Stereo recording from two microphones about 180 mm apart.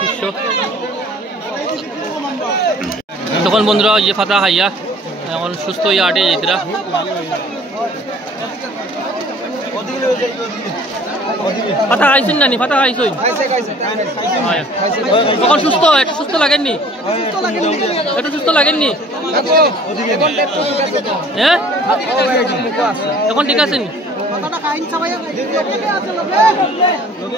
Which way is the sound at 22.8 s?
5° right (ahead or behind).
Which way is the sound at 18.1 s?
5° left (ahead or behind).